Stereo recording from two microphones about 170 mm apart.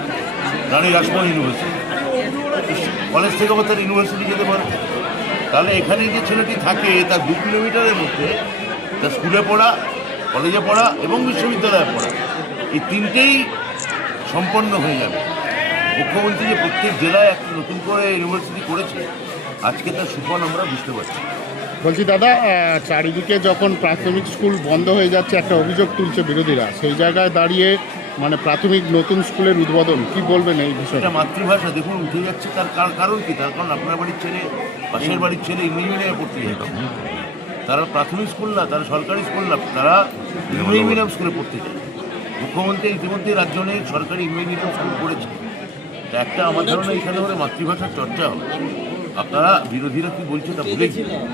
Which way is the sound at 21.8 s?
55° left (ahead or behind).